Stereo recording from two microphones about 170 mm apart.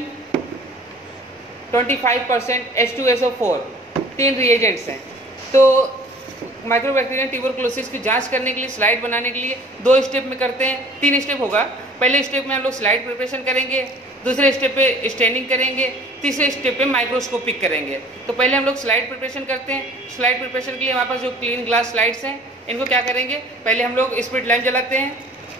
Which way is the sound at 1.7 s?
15° left (ahead or behind).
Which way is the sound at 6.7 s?
15° left (ahead or behind).